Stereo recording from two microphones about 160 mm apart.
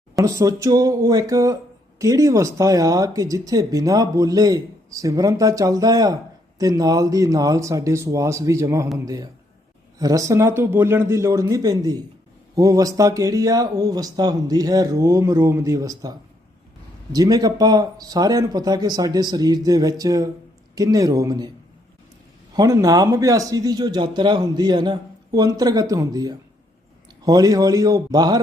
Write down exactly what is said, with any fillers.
ਹੁਣ ਸੋਚੋ ਉਹ ਇੱਕ ਕਿਹੜੀ ਅਵਸਥਾ ਆ ਕਿ ਜਿੱਥੇ ਬਿਨਾਂ ਬੋਲੇ ਸਿਮਰਨ ਤਾਂ ਚੱਲਦਾ ਆ ਤੇ ਨਾਲ ਦੀ ਨਾਲ ਸਾਡੇ ਸਵਾਸ ਵੀ ਜਮ੍ਹਾਂ ਹੁੰਦੇ ਆ। ਰਸਨਾ ਤੋਂ ਬੋਲਣ ਦੀ ਲੋੜ ਨਹੀਂ ਪੈਂਦੀ। ਉਹ ਅਵਸਥਾ ਕਿਹੜੀ ਆ? ਉਹ ਅਵਸਥਾ ਹੁੰਦੀ ਹੈ ਰੋਮ ਰੋਮ ਦੀ ਅਵਸਥਾ। ਜਿਵੇਂ ਕਿ ਆਪਾਂ ਸਾਰਿਆਂ ਨੂੰ ਪਤਾ ਕਿ ਸਾਡੇ ਸਰੀਰ ਦੇ ਵਿੱਚ ਕਿੰਨੇ ਰੋਮ ਨੇ। ਹੁਣ ਨਾਮ ਅਭਿਆਸੀ ਦੀ ਜੋ ਯਾਤਰਾ ਹੁੰਦੀ ਹੈ ਨਾ, ਉਹ ਅੰਤਰਗਤ ਹੁੰਦੀ ਆ। ਹੌਲੀ ਹੌਲੀ ਉਹ ਬਾਹਰ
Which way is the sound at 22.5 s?
25° right (ahead or behind).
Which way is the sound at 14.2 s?
25° right (ahead or behind).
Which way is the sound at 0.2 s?
20° right (ahead or behind).